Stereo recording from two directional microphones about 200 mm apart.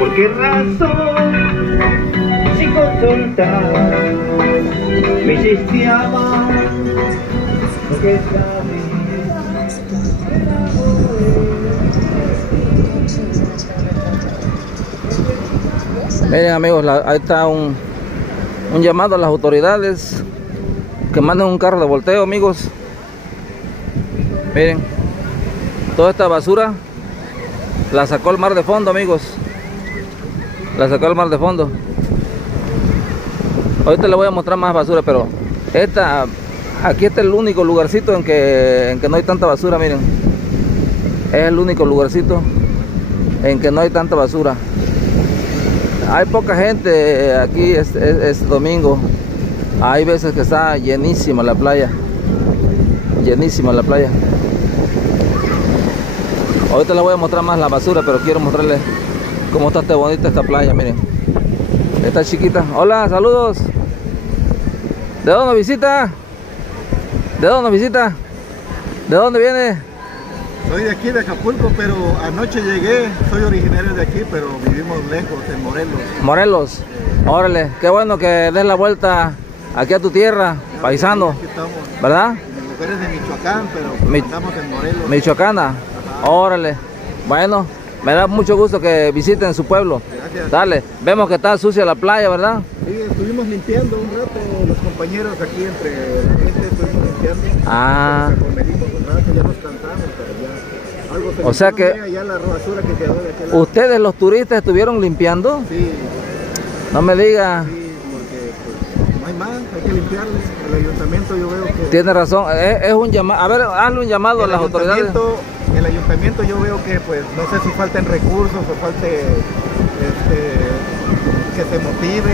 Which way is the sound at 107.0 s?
15° left (ahead or behind).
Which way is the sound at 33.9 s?
Centre (ahead or behind).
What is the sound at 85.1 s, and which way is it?
Speech, 10° left (ahead or behind).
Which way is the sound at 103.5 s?
10° left (ahead or behind).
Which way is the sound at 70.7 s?
5° right (ahead or behind).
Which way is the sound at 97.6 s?
15° left (ahead or behind).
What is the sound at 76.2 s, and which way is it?
Speech, 15° left (ahead or behind).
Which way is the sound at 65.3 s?
5° left (ahead or behind).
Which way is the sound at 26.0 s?
Centre (ahead or behind).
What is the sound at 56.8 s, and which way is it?
Speech, 25° left (ahead or behind).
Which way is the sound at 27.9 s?
5° left (ahead or behind).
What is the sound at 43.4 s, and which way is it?
Speech, 15° left (ahead or behind).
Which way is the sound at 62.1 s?
20° left (ahead or behind).